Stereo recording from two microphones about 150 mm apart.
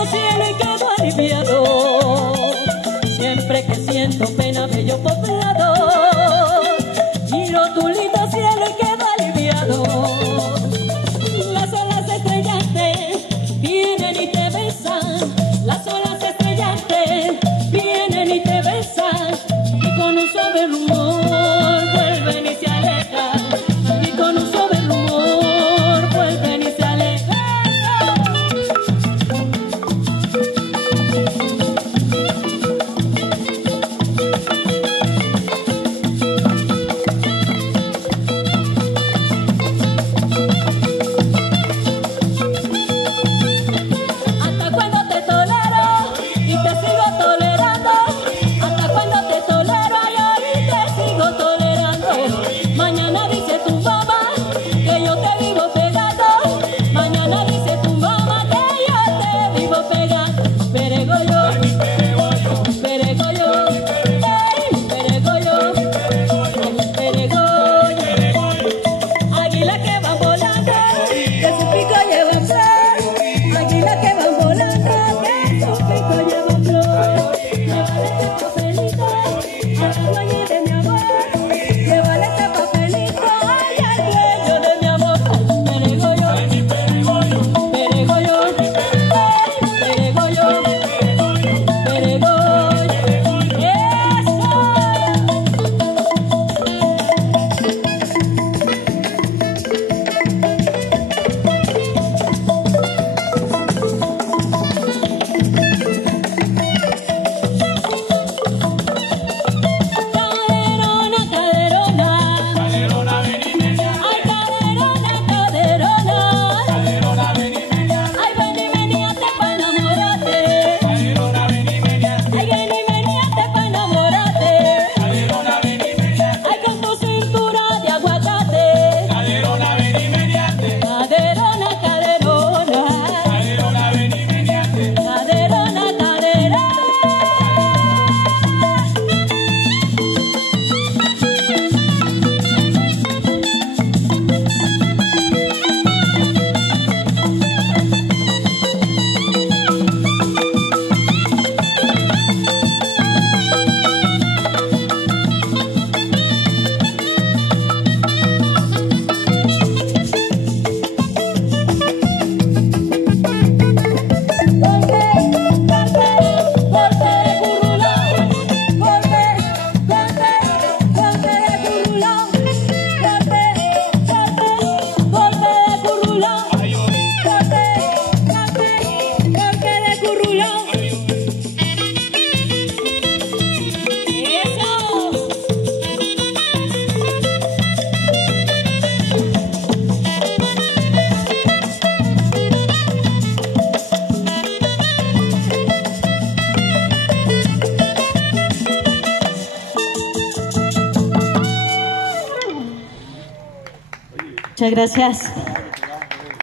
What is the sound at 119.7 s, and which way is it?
Music, 40° left (ahead or behind).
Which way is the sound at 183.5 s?
55° left (ahead or behind).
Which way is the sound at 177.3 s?
65° left (ahead or behind).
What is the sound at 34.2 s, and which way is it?
Music, 40° left (ahead or behind).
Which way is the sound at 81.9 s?
80° left.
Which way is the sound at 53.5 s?
35° left (ahead or behind).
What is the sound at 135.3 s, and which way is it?
Music, 40° left (ahead or behind).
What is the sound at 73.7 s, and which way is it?
Music, 75° left (ahead or behind).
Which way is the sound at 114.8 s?
40° left (ahead or behind).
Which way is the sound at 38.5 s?
35° left (ahead or behind).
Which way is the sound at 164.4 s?
85° left.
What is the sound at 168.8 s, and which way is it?
Salsa music, 80° left.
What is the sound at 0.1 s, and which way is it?
Music, 45° left (ahead or behind).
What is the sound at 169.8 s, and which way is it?
Music, 90° left.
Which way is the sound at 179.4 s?
65° left (ahead or behind).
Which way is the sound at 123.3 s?
40° left (ahead or behind).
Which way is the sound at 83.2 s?
65° left (ahead or behind).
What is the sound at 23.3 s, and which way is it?
Salsa music, 35° left (ahead or behind).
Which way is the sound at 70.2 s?
50° left (ahead or behind).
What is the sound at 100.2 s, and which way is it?
Music, 60° left (ahead or behind).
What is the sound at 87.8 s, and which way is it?
Music, 40° left (ahead or behind).